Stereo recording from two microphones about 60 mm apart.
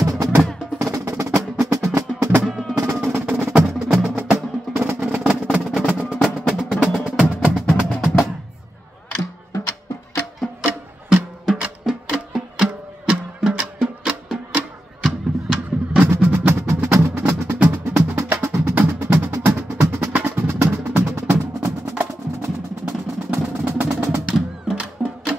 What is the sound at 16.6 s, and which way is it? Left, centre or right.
Music, right.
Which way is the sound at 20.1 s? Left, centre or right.
Right.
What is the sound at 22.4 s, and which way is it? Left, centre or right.
Music, right.